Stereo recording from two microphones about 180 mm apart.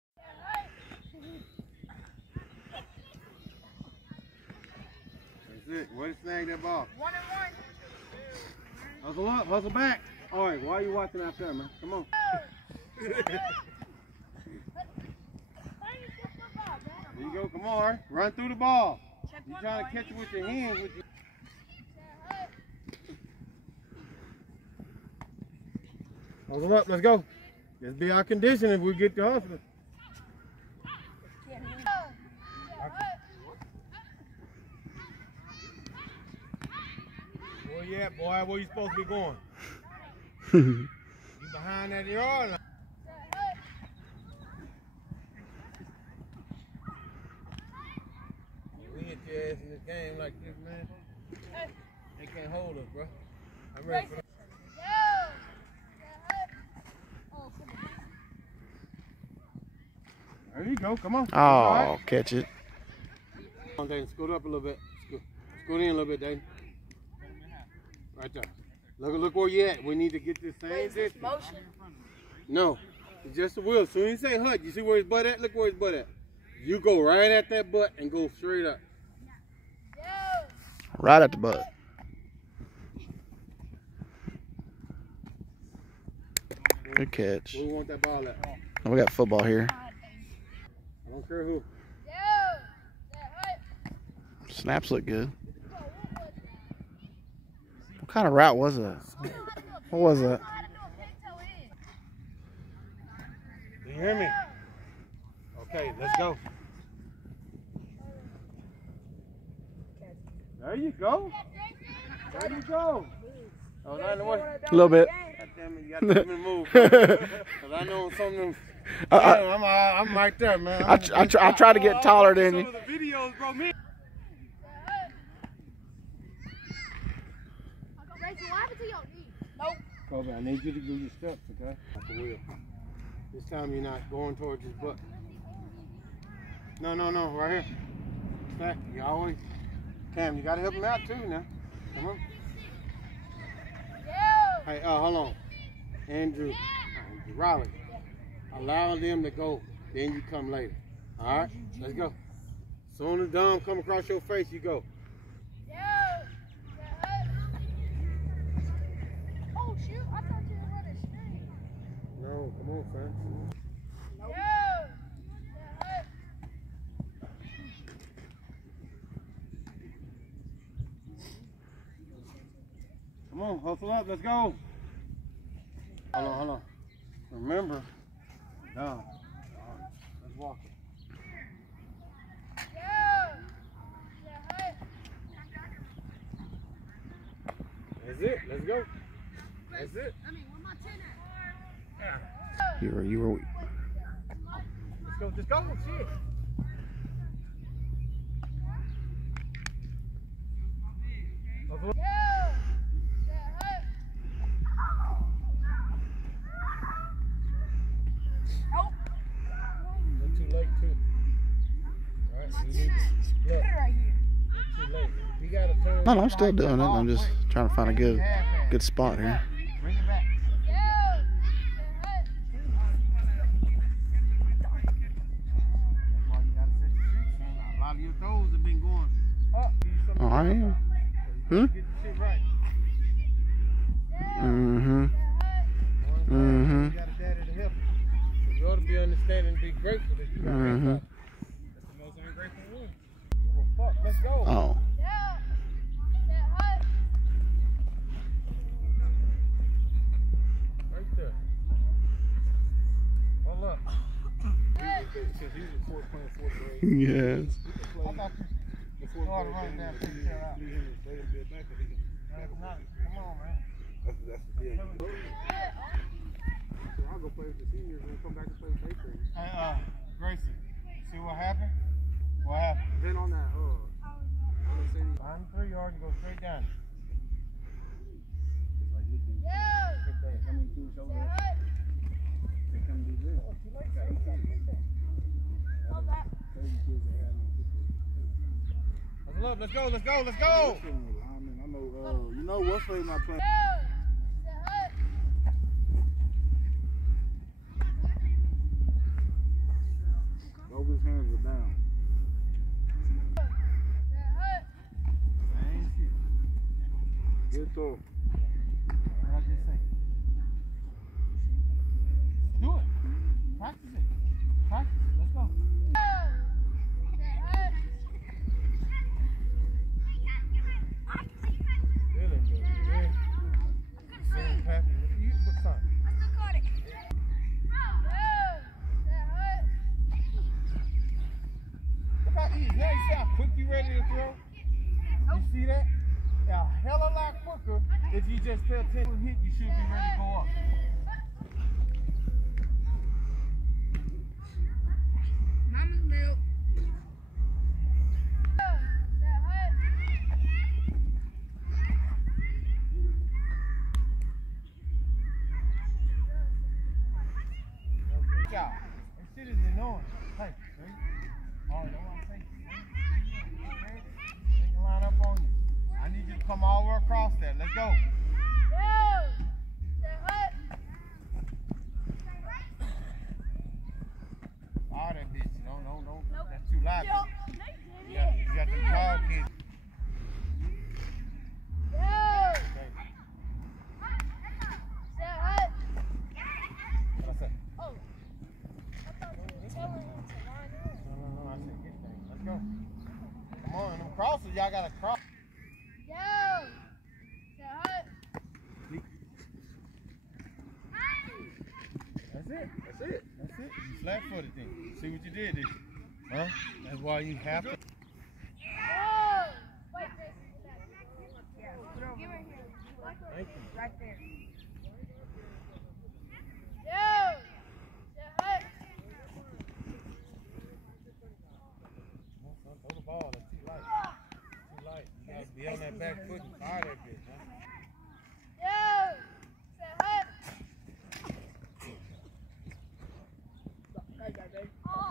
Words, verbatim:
That's it. Way to snag that ball. One and one. Hustle up, hustle back. All right, why are you watching out there, man? Come on. There you go, come on. Run through the ball. You're trying to catch it with your hands. With your... Hustle up, let's go. This be our condition if we get to hustling. Where you at, boy? Where you supposed to be going? You behind that yard line. We hit your ass in this game like this, man. They can't hold us, bro. I'm ready for that. There you go, come on. Oh, right. Catch it. Come on, Dayton, scoot up a little bit. Scoot, scoot in a little bit, Dayton. Right there. Look, look where you at. We need to get this same distance. Motion? No, it's just the wheel. As soon as you say hut, you see where his butt at? Look where his butt at. You go right at that butt and go straight up. Right at the butt. Good catch. Where we want that ball at? Oh, we got football here. I don't care who. Snaps look good. What kind of route was that? What was that? Do you hear me? Okay, let's go. There you go. There you go. Oh, not in the way. A little bit. God damn it, you got to let me move. Because I know some of them. Uh, yeah, I'm, uh, I'm right there, man. I, I, try, I try to get taller than you. Some of the videos, bro, me. Kobe, I need you to do your steps, okay? Off the wheel. This time you're not going towards his butt. No, no, no, right here. Back. You always. Cam, you got to help him out too now. Come on. Hey, uh, hold on. Andrew, uh, Riley. Allow them to go, then you come later. All right, let's go. As soon as Dom come across your face, you go. Oh shoot! I thought you were running straight. No, come on, fam. Come on, hustle up. Let's go. Hold on, hold on. Remember. No. All right. Let's walk it. That's it. Let's go. That's it. You were, you were. Let's go. Just go. Shit. No, no, I'm still doing it. I'm just trying to find a good, good spot here. All right. Hmm. Mm-hmm. Mm-hmm. You ought to be understanding and be grateful that you got mm-hmm. That's the most ungrateful one. Well, fuck, let's go. Oh. Yeah. Yeah, right there. Hold up. Yes. I thought you were running down to the out. Come on, man. That's, that's the deal. So I'll go play with the seniors and come back and play with eighth graders. Hey, uh, Gracie, see what happened? What happened? Then on that, uh, behind the three yards, you go straight down. Yeah. Coming through his shoulder. They come do this. Oh, you like that? Love that. Let's look, let's go, let's go, let's go! I know, uh, you know what's for my plan. Both his hands are down. Same shit. Good throw. What I just say? Do it. Practice it. Practice it. Let's go. If you just tell ten to hit, you should be ready to go up. Mama's milk. Good job. That shit is annoying. Hey, see? All right, I want to say, they can line up on you. I need you to come all the way across there. Let's go. All that bitch. No, no, no. Nope. That's too loud. You got, you got them tall kids. Okay. What I say? Oh. I thought you were telling him to line up. No, no, no. I said get there. Let's go. Come on. Them crosses, y'all got to cross. Yo! That's it. That's it. That's it. You flat-footed then. See what you did, did you? Huh? That's why you have to. Whoa! Wait, yeah, put over here. Thank you. Right there. Yo! Throw the ball. It's too light. Too light. You gotta be on that back foot and fire that bitch, huh? Yo!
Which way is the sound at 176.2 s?
45° left (ahead or behind).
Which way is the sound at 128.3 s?
55° left (ahead or behind).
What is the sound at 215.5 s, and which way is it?
Speech, 70° left (ahead or behind).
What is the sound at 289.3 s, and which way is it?
Speech, 65° left (ahead or behind).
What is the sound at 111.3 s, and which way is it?
Vehicle, 25° right (ahead or behind).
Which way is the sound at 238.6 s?
70° left (ahead or behind).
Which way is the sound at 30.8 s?
30° left (ahead or behind).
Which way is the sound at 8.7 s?
80° left.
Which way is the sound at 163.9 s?
45° left (ahead or behind).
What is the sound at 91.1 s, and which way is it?
Speech, 65° left (ahead or behind).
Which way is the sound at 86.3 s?
65° left (ahead or behind).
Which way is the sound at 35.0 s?
20° left (ahead or behind).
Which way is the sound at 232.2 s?
45° left (ahead or behind).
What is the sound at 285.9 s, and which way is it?
Speech, 30° left (ahead or behind).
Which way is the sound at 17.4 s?
90° left.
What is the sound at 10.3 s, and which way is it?
Speech, 30° left (ahead or behind).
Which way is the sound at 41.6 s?
70° left (ahead or behind).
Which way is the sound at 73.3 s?
60° left (ahead or behind).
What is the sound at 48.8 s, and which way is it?
Speech, 70° left (ahead or behind).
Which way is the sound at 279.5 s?
30° left (ahead or behind).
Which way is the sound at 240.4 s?
5° left (ahead or behind).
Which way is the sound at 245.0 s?
25° left (ahead or behind).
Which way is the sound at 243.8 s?
50° left (ahead or behind).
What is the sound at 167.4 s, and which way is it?
Cat, 75° left (ahead or behind).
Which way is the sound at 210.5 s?
65° left (ahead or behind).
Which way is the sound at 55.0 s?
20° left (ahead or behind).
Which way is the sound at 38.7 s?
90° left.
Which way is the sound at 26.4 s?
60° left (ahead or behind).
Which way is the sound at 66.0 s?
40° left (ahead or behind).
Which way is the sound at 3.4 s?
15° left (ahead or behind).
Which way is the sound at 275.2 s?
50° left (ahead or behind).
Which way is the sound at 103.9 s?
65° left (ahead or behind).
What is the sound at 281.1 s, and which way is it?
Speech, 30° left (ahead or behind).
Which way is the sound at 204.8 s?
Centre (ahead or behind).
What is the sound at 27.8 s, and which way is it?
Speech, 90° left.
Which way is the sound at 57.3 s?
45° left (ahead or behind).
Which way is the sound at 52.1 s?
60° left (ahead or behind).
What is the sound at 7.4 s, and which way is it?
Vehicle, 90° left.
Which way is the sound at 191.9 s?
85° left.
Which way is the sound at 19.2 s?
Centre (ahead or behind).